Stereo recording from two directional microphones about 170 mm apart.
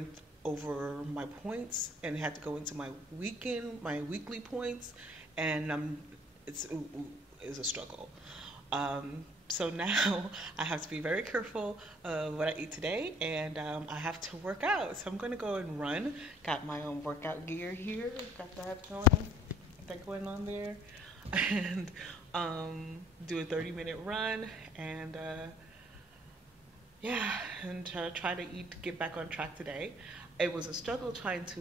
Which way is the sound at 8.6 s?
10° right (ahead or behind).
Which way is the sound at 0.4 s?
10° right (ahead or behind).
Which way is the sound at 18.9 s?
10° right (ahead or behind).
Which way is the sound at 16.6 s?
10° left (ahead or behind).